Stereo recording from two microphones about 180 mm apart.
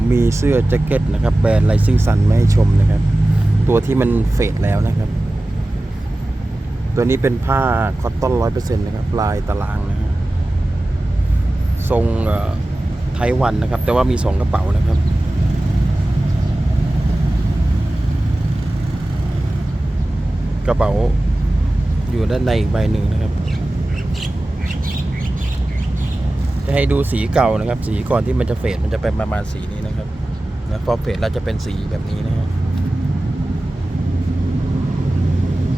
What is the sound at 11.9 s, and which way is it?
Speech, 10° right (ahead or behind).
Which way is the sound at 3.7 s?
15° right (ahead or behind).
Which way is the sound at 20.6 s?
5° right (ahead or behind).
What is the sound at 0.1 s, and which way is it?
Speech, 15° right (ahead or behind).